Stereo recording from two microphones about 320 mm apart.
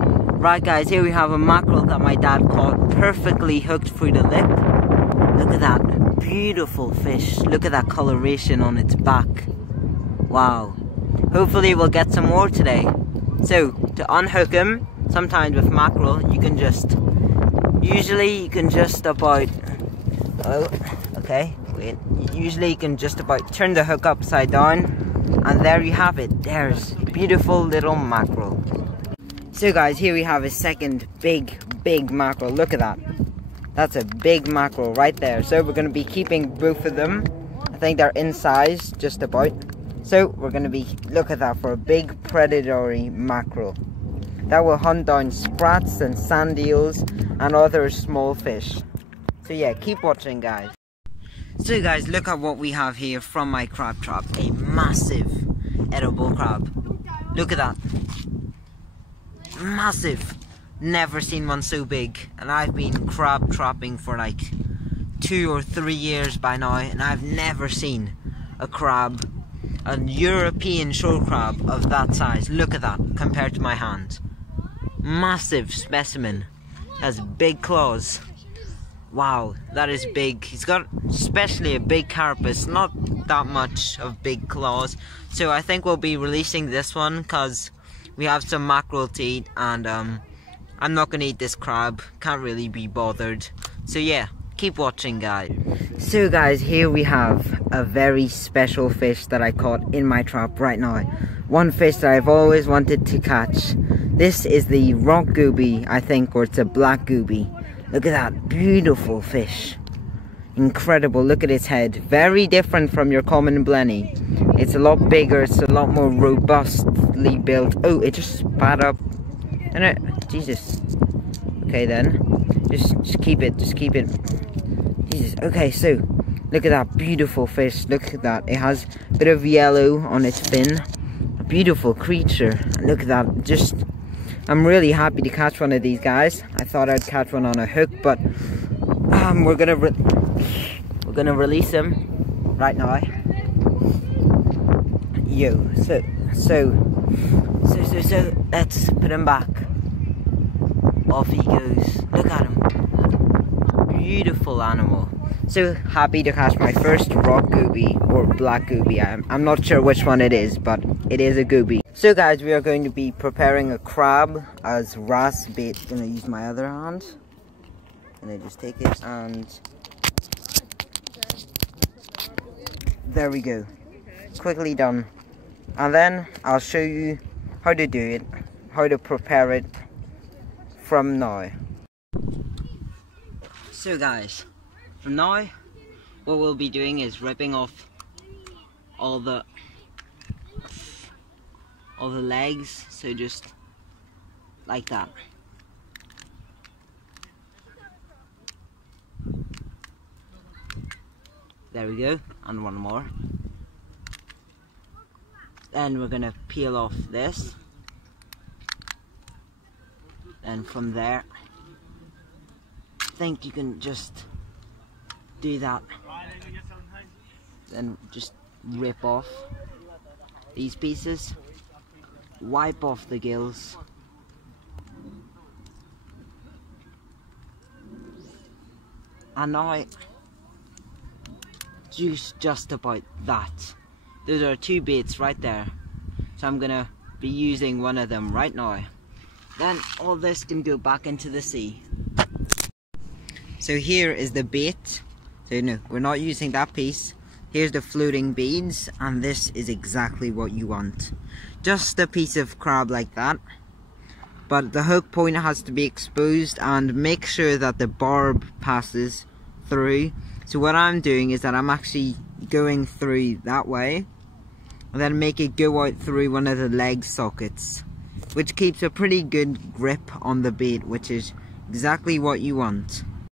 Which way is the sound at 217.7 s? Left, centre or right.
Right.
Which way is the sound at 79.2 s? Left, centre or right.
Centre.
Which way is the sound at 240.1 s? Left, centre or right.
Right.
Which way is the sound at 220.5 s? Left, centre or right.
Centre.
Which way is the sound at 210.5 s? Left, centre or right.
Right.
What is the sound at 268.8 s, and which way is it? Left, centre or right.
Speech, centre.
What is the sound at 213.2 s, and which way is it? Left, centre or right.
Speech, right.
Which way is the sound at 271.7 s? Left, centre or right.
Centre.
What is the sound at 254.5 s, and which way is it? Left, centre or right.
Speech, centre.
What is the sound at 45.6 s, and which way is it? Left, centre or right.
Speech, centre.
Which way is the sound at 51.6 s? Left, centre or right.
Centre.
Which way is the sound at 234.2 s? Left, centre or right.
Centre.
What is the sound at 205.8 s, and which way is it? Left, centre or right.
Speech, centre.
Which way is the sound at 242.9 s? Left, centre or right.
Centre.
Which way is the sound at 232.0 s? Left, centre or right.
Centre.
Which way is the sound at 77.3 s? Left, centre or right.
Centre.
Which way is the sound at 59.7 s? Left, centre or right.
Centre.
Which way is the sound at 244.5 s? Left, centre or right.
Centre.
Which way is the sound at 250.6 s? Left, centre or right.
Centre.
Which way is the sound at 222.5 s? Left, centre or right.
Right.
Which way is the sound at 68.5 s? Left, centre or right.
Centre.